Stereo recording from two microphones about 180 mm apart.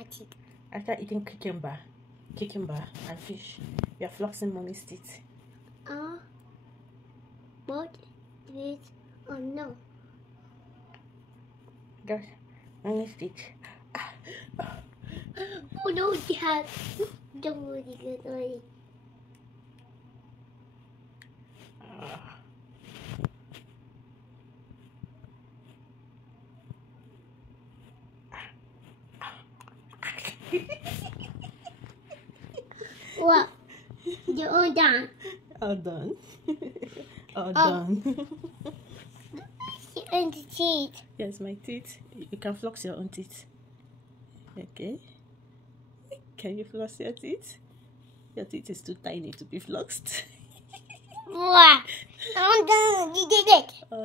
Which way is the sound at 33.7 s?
20° right (ahead or behind).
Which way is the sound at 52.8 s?
30° right (ahead or behind).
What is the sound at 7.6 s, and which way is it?
A woman's voice, 25° right (ahead or behind).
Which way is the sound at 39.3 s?
5° right (ahead or behind).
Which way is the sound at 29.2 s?
10° right (ahead or behind).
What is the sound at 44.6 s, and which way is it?
Speech, 15° right (ahead or behind).